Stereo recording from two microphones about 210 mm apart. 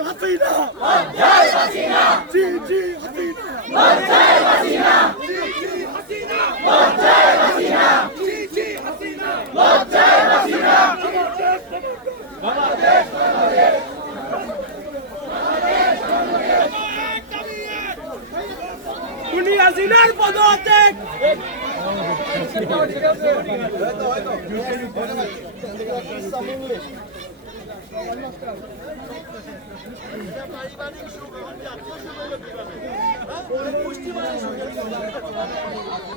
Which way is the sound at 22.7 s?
55° right (ahead or behind).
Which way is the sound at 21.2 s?
35° right (ahead or behind).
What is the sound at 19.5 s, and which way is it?
A man's voice, 50° right (ahead or behind).